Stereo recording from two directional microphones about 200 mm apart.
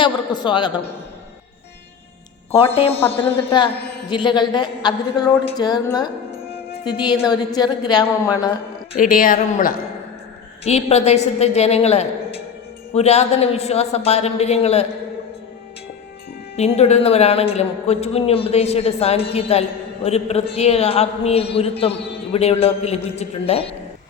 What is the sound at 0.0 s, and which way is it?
A woman's voice, 20° left (ahead or behind).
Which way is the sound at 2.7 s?
30° left (ahead or behind).